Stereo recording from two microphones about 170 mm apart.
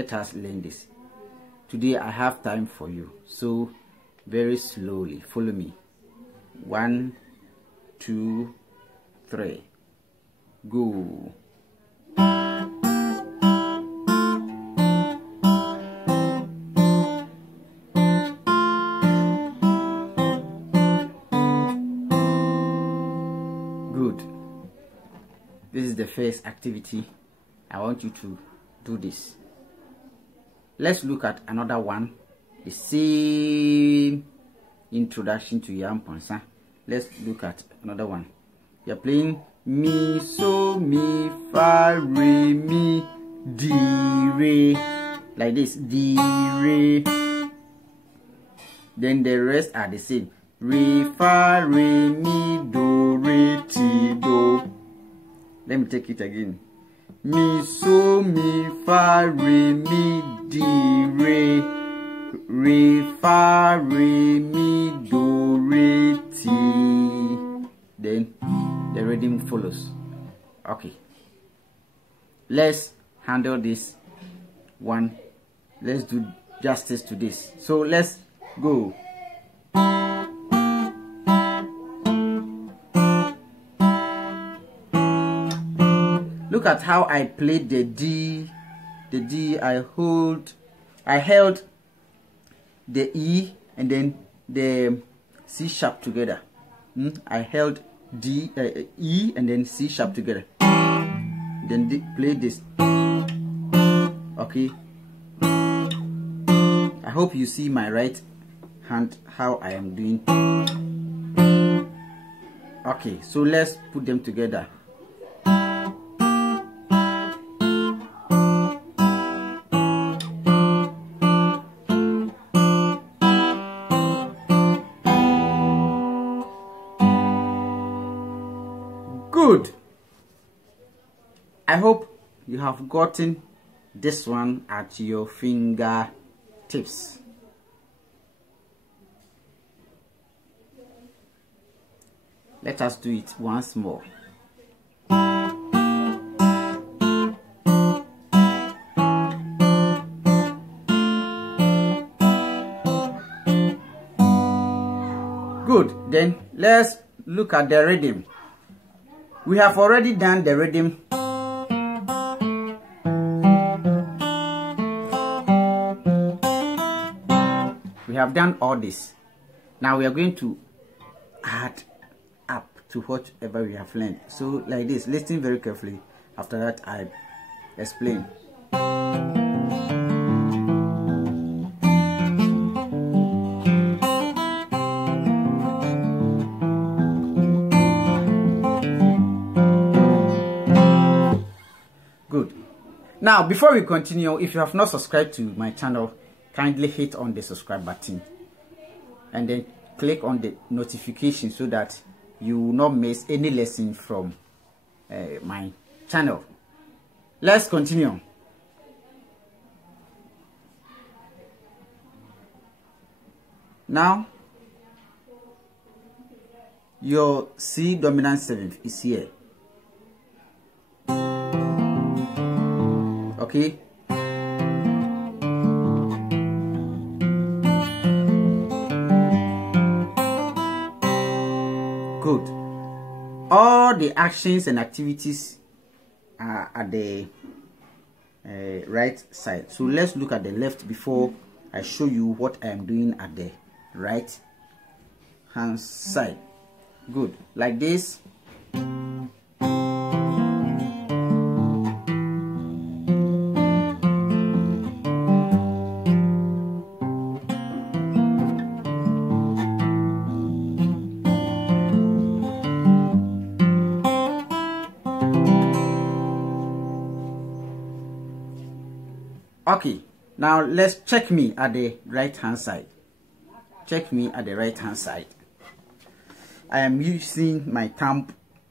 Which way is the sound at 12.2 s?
25° right (ahead or behind).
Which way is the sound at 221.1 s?
35° right (ahead or behind).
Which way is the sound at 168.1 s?
10° right (ahead or behind).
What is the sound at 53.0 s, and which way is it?
Music, 10° right (ahead or behind).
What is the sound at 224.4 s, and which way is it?
Music, 30° right (ahead or behind).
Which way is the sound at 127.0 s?
35° right (ahead or behind).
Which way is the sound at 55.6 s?
10° right (ahead or behind).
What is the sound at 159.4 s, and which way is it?
Speech, 15° right (ahead or behind).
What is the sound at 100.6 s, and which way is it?
Guitar, 30° right (ahead or behind).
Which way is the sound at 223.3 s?
15° right (ahead or behind).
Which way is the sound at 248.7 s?
35° right (ahead or behind).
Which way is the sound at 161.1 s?
30° right (ahead or behind).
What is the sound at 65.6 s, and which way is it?
Music, 10° right (ahead or behind).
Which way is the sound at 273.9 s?
15° right (ahead or behind).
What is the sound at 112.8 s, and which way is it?
Speech, 10° right (ahead or behind).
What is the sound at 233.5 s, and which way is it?
Speech, 15° right (ahead or behind).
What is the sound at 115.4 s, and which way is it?
Guitar, 30° right (ahead or behind).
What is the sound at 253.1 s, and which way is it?
Guitar, 30° right (ahead or behind).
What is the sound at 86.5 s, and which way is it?
Speech, 10° right (ahead or behind).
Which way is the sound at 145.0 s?
35° right (ahead or behind).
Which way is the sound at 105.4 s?
30° right (ahead or behind).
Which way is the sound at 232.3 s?
10° right (ahead or behind).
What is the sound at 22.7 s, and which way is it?
Music, 15° right (ahead or behind).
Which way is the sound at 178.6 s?
35° right (ahead or behind).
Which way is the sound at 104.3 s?
10° right (ahead or behind).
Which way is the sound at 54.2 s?
25° right (ahead or behind).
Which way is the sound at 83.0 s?
30° right (ahead or behind).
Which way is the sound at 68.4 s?
25° right (ahead or behind).